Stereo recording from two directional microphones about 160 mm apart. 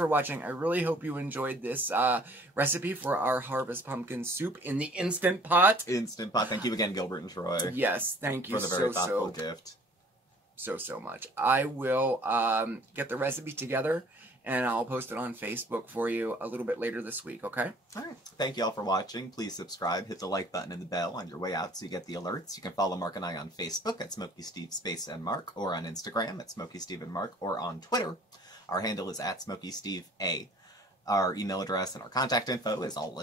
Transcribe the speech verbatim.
for watching. I really hope you enjoyed this uh, recipe for our Harvest Pumpkin Soup in the Instant Pot. Instant Pot. Thank you again, Gilbert and Troy. Yes, thank you so, so. For the very thoughtful so, gift. So, so much. I will um, get the recipe together, and I'll post it on Facebook for you a little bit later this week, okay? All right. Thank you all for watching. Please subscribe. Hit the like button and the bell on your way out so you get the alerts. You can follow Mark and I on Facebook at Smokey Steve Space and Mark, or on Instagram at Smokey Steve and Mark, or on Twitter. Our handle is at Smokey Steve A. Our email address and our contact info is all listed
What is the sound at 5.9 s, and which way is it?
Speech, 20° left (ahead or behind).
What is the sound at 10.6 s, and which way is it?
Speech, 10° right (ahead or behind).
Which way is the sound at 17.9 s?
25° left (ahead or behind).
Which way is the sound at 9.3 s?
25° left (ahead or behind).